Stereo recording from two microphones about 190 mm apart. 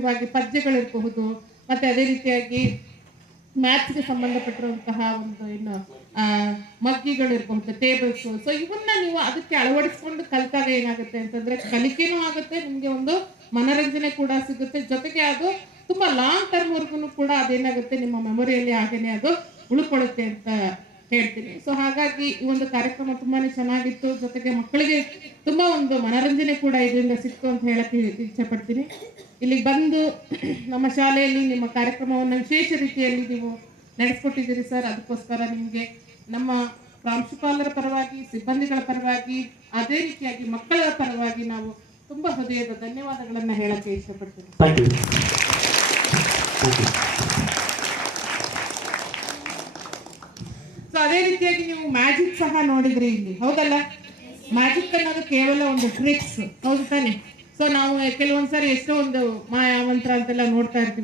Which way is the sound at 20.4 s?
45° right (ahead or behind).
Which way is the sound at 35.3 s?
40° right (ahead or behind).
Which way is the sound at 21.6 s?
45° right (ahead or behind).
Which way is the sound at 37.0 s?
40° right (ahead or behind).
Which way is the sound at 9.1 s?
45° right (ahead or behind).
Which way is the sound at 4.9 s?
45° right (ahead or behind).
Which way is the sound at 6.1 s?
45° right (ahead or behind).